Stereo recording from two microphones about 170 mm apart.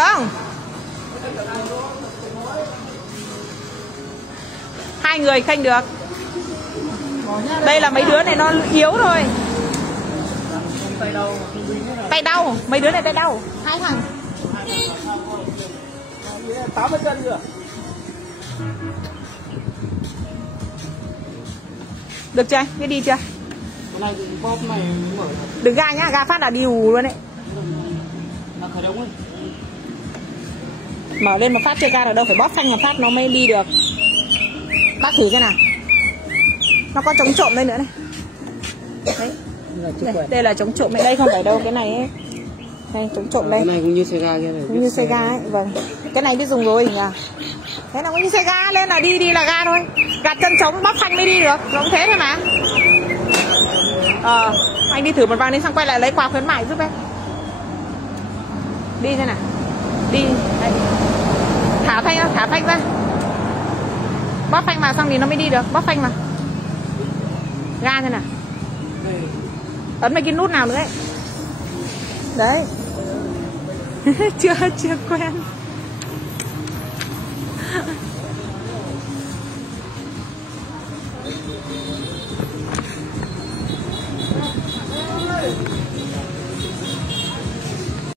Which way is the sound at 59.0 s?
Centre (ahead or behind).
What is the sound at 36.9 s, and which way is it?
Speech, 20° right (ahead or behind).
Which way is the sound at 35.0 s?
25° right (ahead or behind).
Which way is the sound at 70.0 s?
10° right (ahead or behind).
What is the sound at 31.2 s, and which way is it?
Speech, 30° right (ahead or behind).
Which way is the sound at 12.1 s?
Centre (ahead or behind).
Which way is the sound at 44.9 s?
20° right (ahead or behind).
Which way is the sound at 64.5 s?
10° right (ahead or behind).